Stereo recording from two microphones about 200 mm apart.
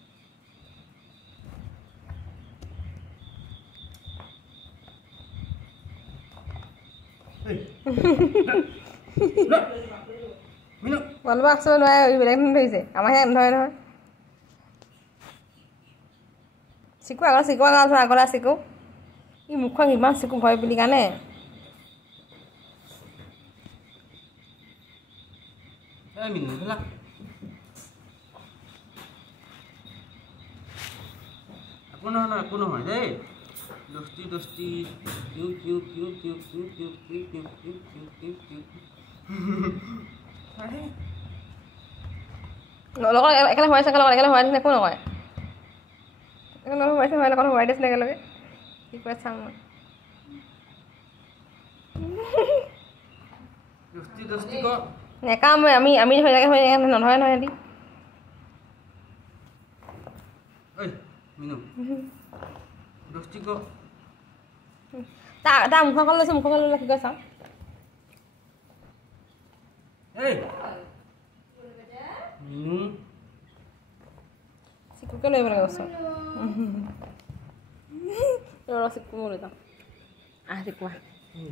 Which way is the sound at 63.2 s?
35° right (ahead or behind).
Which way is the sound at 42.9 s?
Centre (ahead or behind).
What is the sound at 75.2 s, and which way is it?
Speech, 30° left (ahead or behind).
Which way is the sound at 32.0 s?
25° right (ahead or behind).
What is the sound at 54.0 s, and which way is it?
A man's voice, 40° right (ahead or behind).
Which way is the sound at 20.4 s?
10° left (ahead or behind).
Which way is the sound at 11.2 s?
20° left (ahead or behind).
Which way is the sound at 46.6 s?
15° left (ahead or behind).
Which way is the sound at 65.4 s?
5° left (ahead or behind).